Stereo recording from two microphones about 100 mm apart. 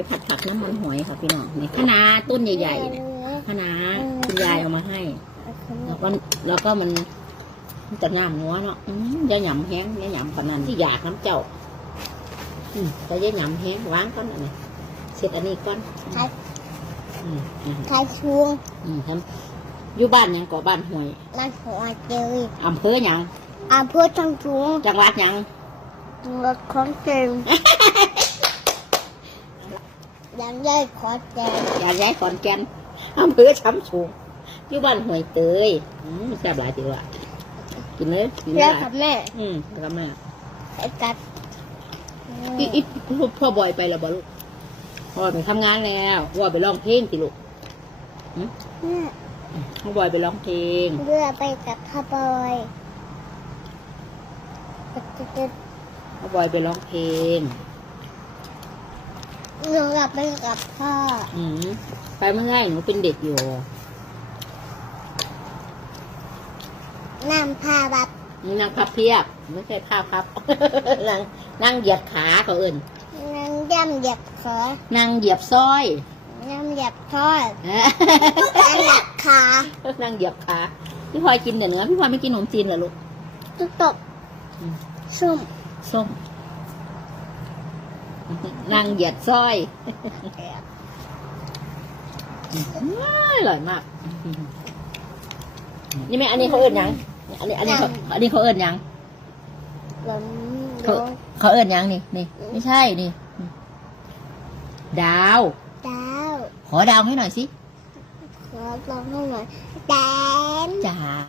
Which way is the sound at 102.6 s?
45° right (ahead or behind).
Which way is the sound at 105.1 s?
45° right (ahead or behind).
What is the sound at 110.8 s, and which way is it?
Speech, 55° right (ahead or behind).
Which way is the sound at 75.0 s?
60° right (ahead or behind).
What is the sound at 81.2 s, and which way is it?
A woman's voice, 65° left (ahead or behind).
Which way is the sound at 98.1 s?
50° right (ahead or behind).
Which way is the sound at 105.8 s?
35° right (ahead or behind).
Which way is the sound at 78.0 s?
75° right (ahead or behind).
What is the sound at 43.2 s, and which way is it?
Speech, 60° right (ahead or behind).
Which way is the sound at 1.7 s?
60° right (ahead or behind).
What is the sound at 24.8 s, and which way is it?
Speech, 75° right (ahead or behind).